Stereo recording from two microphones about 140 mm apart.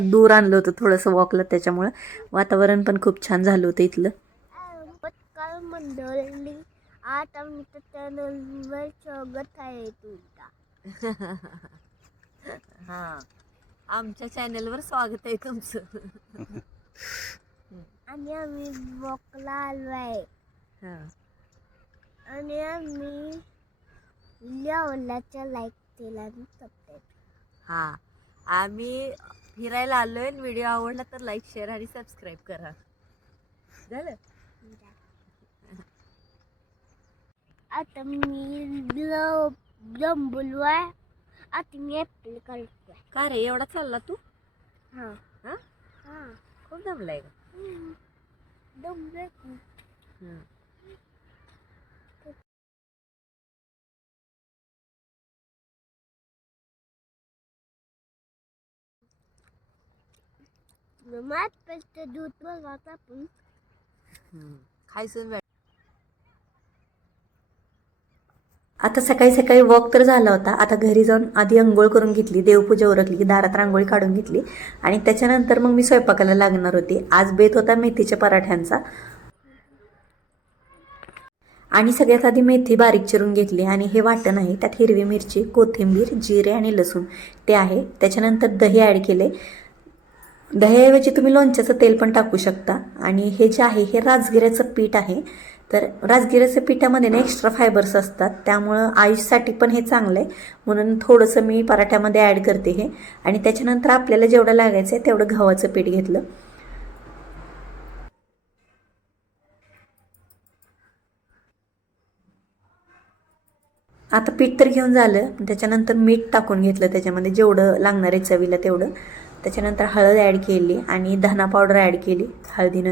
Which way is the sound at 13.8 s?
30° right (ahead or behind).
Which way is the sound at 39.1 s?
25° right (ahead or behind).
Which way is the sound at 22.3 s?
15° right (ahead or behind).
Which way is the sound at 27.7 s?
25° right (ahead or behind).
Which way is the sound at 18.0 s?
20° right (ahead or behind).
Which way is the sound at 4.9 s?
15° right (ahead or behind).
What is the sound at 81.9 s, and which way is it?
A woman's voice, 25° right (ahead or behind).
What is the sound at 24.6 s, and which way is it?
Speech, 20° right (ahead or behind).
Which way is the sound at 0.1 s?
20° right (ahead or behind).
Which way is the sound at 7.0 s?
10° right (ahead or behind).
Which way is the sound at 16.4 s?
Centre (ahead or behind).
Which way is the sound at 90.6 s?
30° right (ahead or behind).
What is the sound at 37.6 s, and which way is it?
Speech, 15° right (ahead or behind).